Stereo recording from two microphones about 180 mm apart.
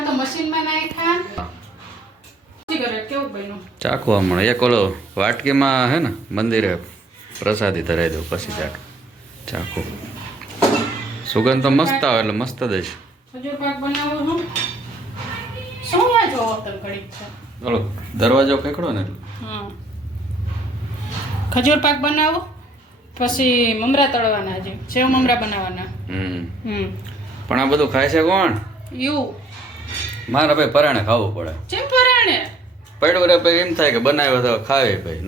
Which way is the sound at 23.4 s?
50° left (ahead or behind).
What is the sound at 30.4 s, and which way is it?
A man's voice, 10° left (ahead or behind).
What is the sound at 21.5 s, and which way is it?
A woman's voice, 45° left (ahead or behind).